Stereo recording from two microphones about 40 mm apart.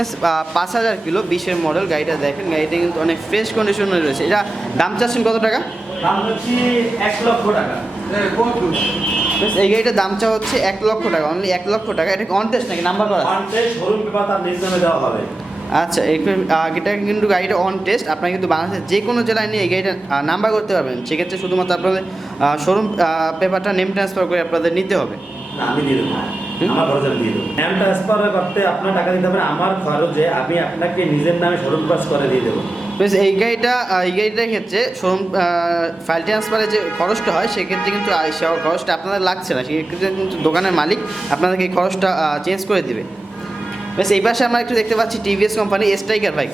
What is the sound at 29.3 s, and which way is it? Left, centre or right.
A man's voice, left.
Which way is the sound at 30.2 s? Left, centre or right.
Left.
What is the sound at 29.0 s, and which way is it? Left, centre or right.
Speech, left.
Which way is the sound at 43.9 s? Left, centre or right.
Centre.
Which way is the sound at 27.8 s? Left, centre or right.
Left.